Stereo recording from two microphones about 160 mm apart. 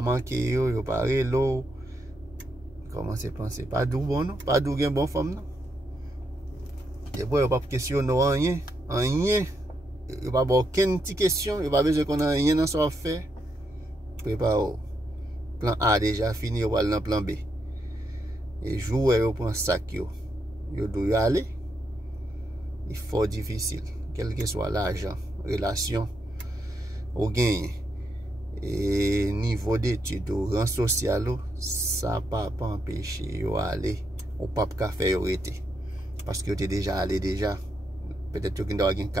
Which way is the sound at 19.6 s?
20° right (ahead or behind).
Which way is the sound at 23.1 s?
20° right (ahead or behind).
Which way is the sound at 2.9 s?
20° right (ahead or behind).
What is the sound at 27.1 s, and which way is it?
Speech, 20° right (ahead or behind).